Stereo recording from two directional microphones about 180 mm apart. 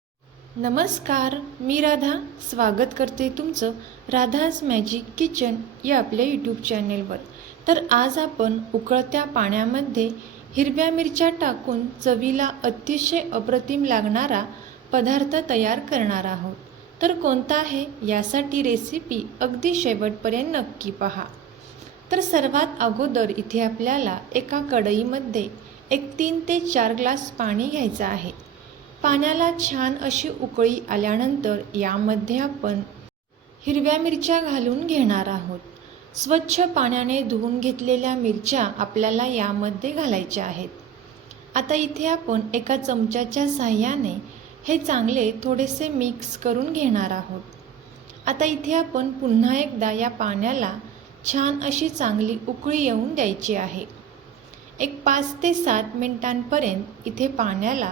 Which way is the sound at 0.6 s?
45° right (ahead or behind).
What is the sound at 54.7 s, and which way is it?
A woman's voice, 45° right (ahead or behind).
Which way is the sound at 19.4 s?
45° right (ahead or behind).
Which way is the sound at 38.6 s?
40° right (ahead or behind).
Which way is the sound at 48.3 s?
45° right (ahead or behind).